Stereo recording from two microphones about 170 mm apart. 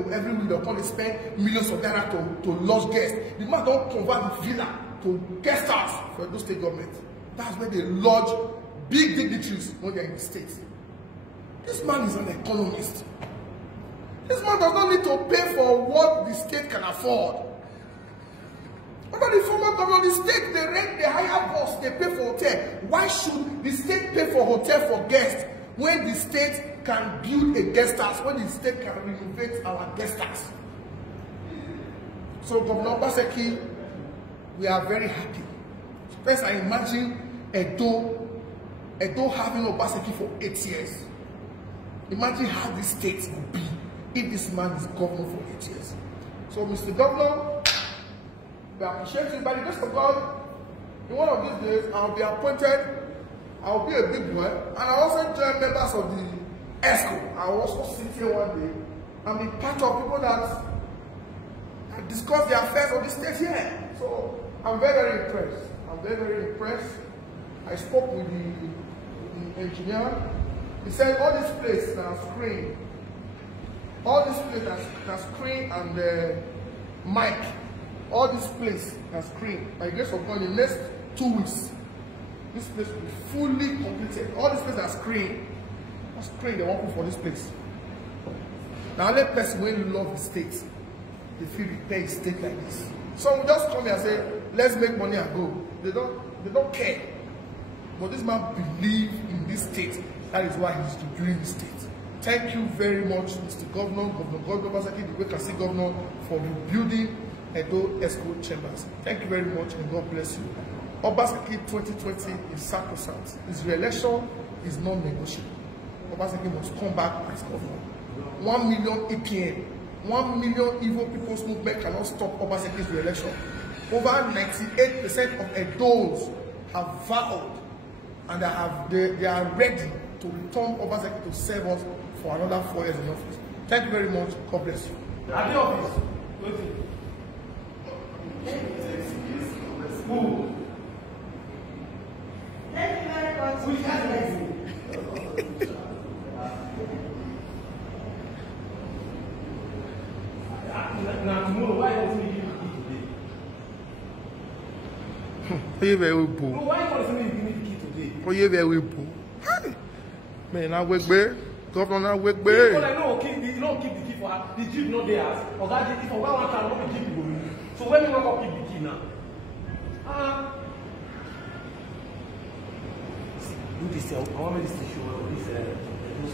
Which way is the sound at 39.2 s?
30° right (ahead or behind).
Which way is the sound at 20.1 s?
25° right (ahead or behind).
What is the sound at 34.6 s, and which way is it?
Speech, 30° right (ahead or behind).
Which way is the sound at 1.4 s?
25° right (ahead or behind).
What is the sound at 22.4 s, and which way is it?
A man's voice, 25° right (ahead or behind).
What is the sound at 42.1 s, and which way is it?
Speech, 30° right (ahead or behind).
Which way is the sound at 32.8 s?
30° right (ahead or behind).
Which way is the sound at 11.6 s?
30° right (ahead or behind).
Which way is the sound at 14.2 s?
25° right (ahead or behind).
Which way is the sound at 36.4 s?
30° right (ahead or behind).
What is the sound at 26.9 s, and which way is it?
Speech, 30° right (ahead or behind).